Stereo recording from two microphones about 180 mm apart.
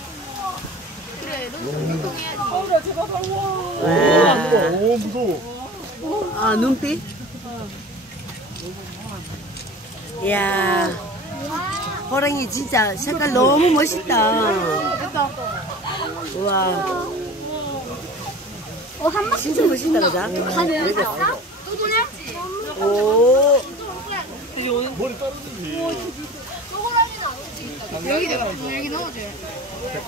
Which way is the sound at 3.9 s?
5° left (ahead or behind).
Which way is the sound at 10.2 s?
10° left (ahead or behind).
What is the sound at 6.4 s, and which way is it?
Speech, 5° left (ahead or behind).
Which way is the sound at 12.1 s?
15° left (ahead or behind).